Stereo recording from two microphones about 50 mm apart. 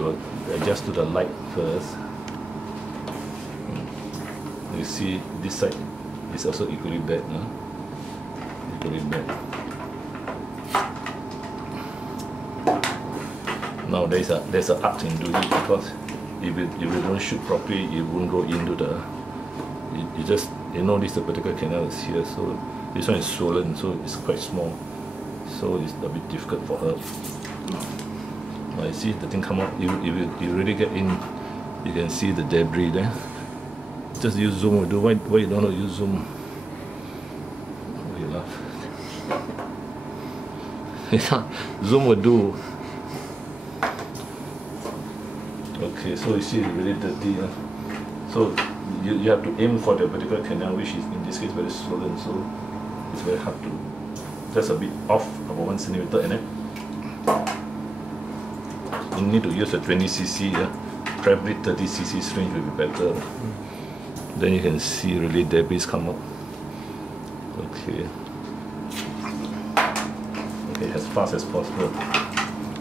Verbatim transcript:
Adjust to the light first. You see this side is also equally bad, no? Equally bad. Now there's a there's an art in doing it, because if it, if you don't shoot properly, it won't go into the. You, you just you know this vertical canal is here, so this one is swollen, so it's quite small, so it's a bit difficult for her. Now you see the thing come out. If, if you, you really get in, you can see the debris there. Just use zoom. Do why why you don't know use zoom? Oh, you laugh. Zoom will do. Okay, so you see it's really dirty. Uh. So you, you have to aim for the vertical canal, which is in this case very swollen, so it's very hard to. Just a bit off about one centimeter, and then you need to use a twenty C C. Uh. Probably thirty C C syringe will be better. Mm. Then you can see really debris come up. Okay. Okay, as fast as possible.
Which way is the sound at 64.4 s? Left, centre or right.
Centre.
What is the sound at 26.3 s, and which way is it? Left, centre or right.
A man's voice, centre.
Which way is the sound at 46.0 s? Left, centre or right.
Centre.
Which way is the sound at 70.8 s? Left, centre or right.
Centre.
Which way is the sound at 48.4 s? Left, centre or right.
Centre.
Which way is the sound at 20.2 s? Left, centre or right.
Right.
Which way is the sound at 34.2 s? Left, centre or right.
Centre.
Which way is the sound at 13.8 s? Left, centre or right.
Centre.